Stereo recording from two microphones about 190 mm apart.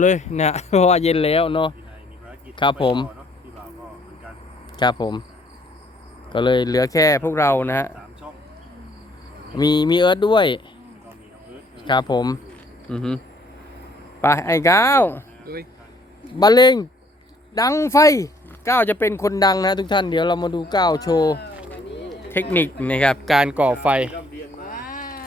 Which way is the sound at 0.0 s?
40° left (ahead or behind).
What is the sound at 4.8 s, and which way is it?
Speech, 20° left (ahead or behind).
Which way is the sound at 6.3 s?
25° left (ahead or behind).